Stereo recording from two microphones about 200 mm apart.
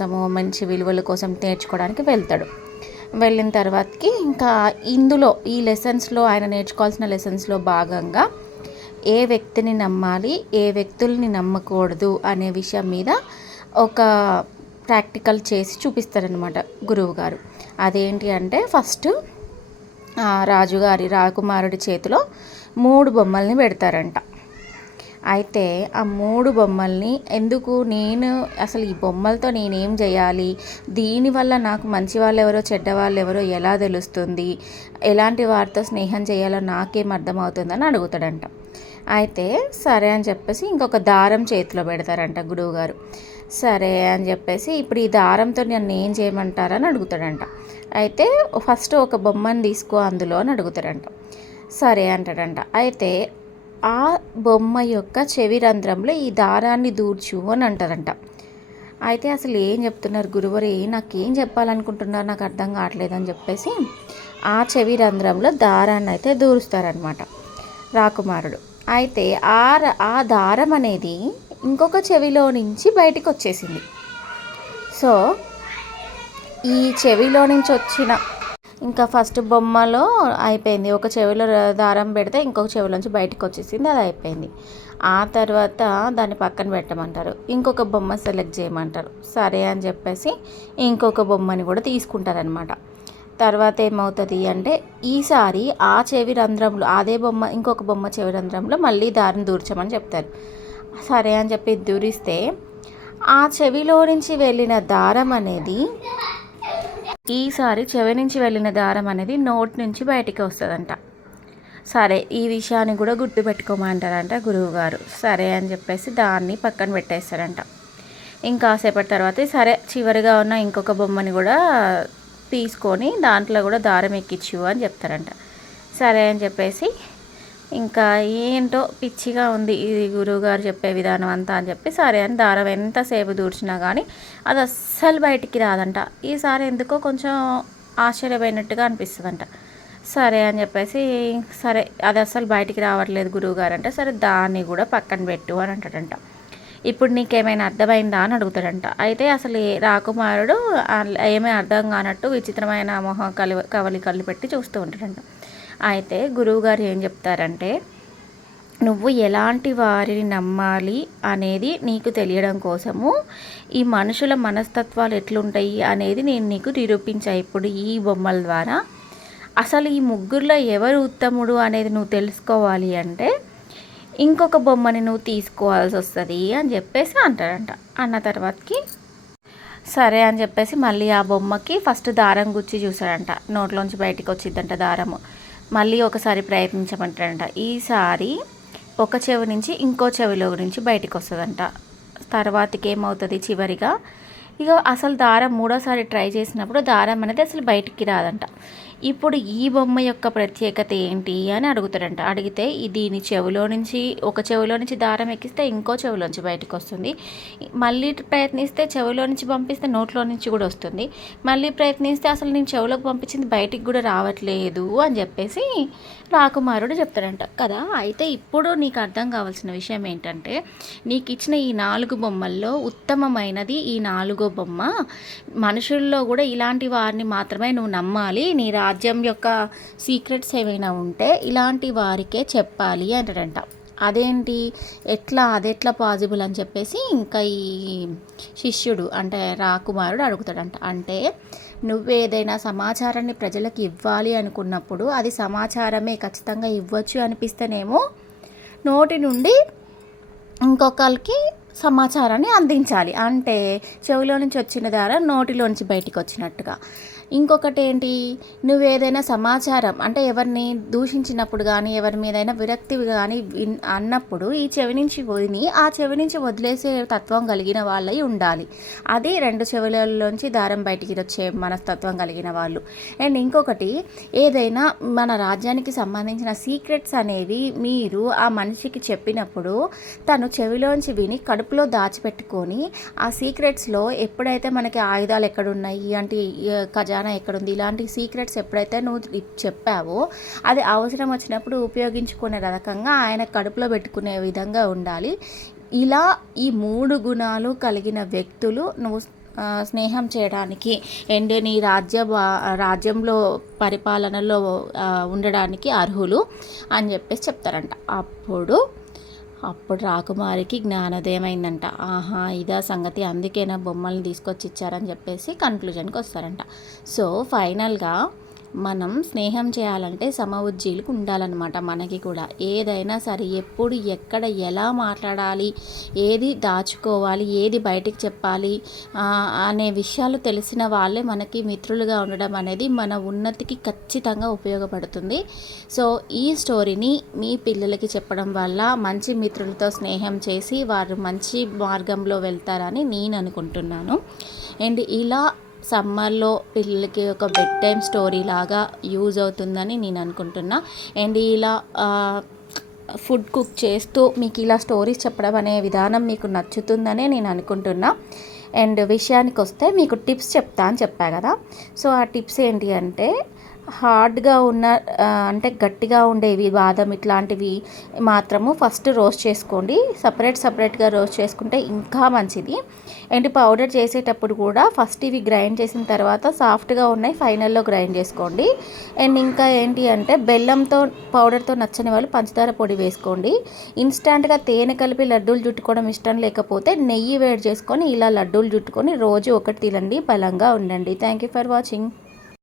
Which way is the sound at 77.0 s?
20° left (ahead or behind).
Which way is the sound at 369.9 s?
15° left (ahead or behind).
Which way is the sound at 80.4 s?
20° left (ahead or behind).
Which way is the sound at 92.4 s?
10° left (ahead or behind).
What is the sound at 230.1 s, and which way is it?
A woman's voice, 25° left (ahead or behind).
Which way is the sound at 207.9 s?
Centre (ahead or behind).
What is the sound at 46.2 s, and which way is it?
A woman's voice, 15° left (ahead or behind).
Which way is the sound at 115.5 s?
10° right (ahead or behind).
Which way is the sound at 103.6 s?
10° left (ahead or behind).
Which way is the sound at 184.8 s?
5° right (ahead or behind).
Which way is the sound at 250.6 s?
15° left (ahead or behind).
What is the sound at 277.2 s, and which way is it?
A woman's voice, 10° left (ahead or behind).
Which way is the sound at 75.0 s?
15° left (ahead or behind).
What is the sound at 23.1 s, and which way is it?
A woman's voice, 20° left (ahead or behind).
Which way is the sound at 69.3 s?
15° left (ahead or behind).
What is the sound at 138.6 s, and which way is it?
A woman's voice, 5° right (ahead or behind).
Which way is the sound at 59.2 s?
15° left (ahead or behind).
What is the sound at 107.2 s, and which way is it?
Speech, 5° left (ahead or behind).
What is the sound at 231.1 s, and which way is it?
A woman's voice, 15° left (ahead or behind).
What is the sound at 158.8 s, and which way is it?
A woman's voice, centre (ahead or behind).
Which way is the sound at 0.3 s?
20° left (ahead or behind).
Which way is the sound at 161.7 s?
Centre (ahead or behind).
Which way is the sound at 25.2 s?
15° left (ahead or behind).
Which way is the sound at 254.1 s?
10° left (ahead or behind).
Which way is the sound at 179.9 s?
5° right (ahead or behind).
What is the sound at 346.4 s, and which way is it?
A woman's voice, 20° left (ahead or behind).